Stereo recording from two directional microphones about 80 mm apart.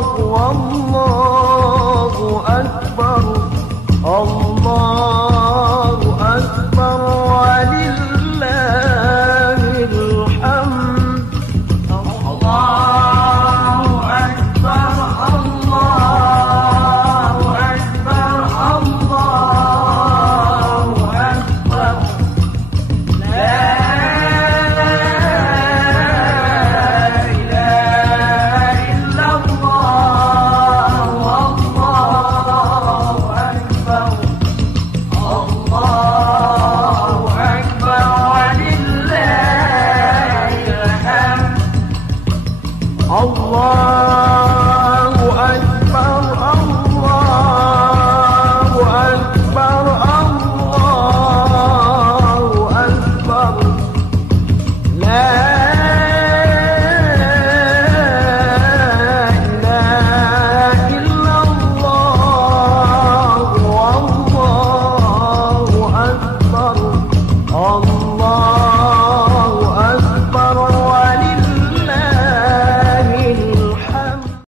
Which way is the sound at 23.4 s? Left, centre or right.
Left.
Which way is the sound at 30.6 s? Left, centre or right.
Left.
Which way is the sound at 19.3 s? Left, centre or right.
Left.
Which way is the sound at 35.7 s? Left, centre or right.
Left.